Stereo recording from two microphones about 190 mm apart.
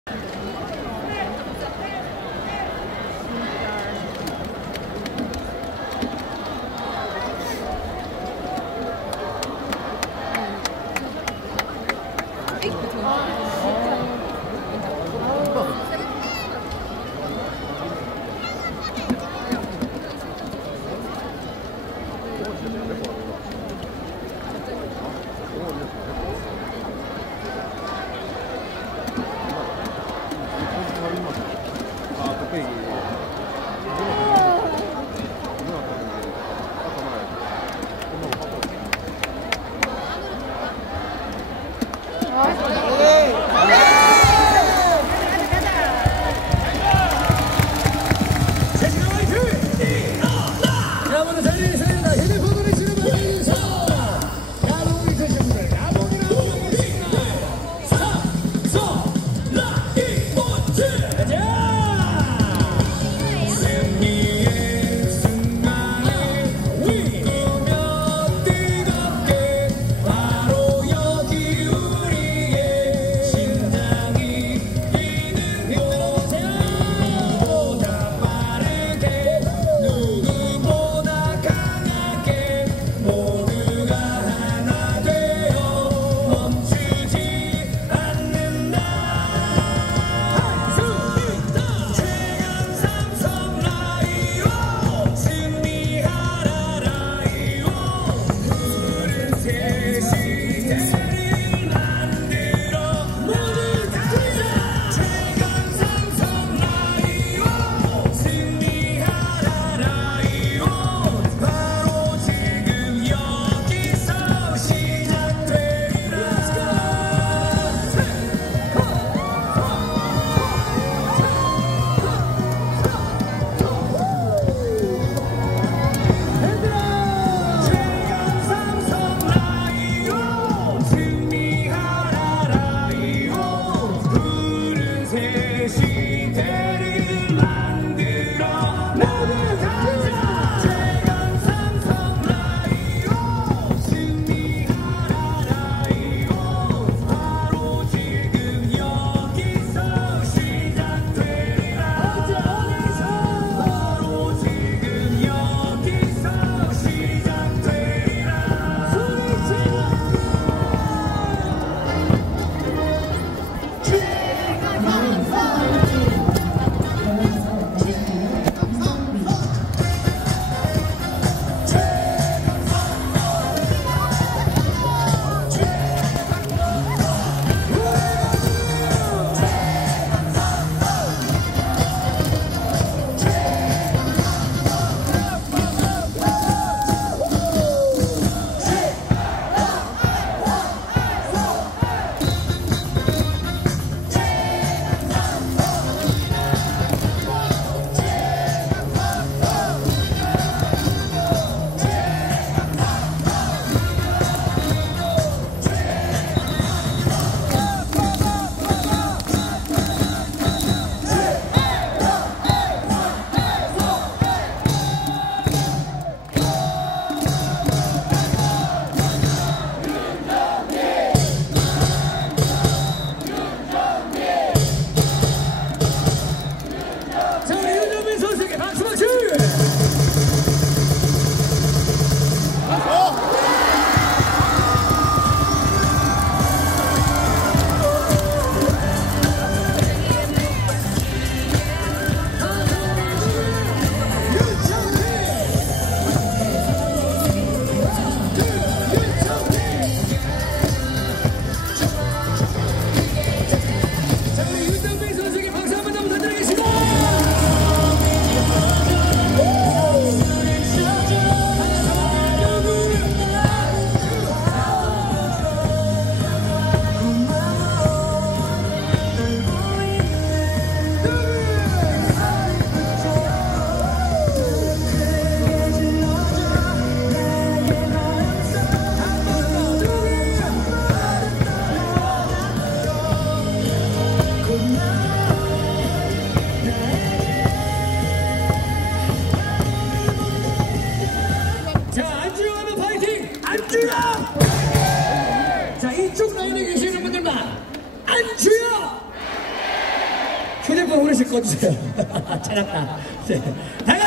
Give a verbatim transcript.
꺼주세요. 찾았다. 네.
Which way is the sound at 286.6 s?
40° right (ahead or behind).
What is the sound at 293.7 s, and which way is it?
Music, 5° left (ahead or behind).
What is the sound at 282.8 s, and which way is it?
Music, 25° right (ahead or behind).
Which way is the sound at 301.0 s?
40° right (ahead or behind).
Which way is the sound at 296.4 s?
25° right (ahead or behind).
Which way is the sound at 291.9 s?
40° right (ahead or behind).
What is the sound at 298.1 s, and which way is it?
Vehicle, 40° right (ahead or behind).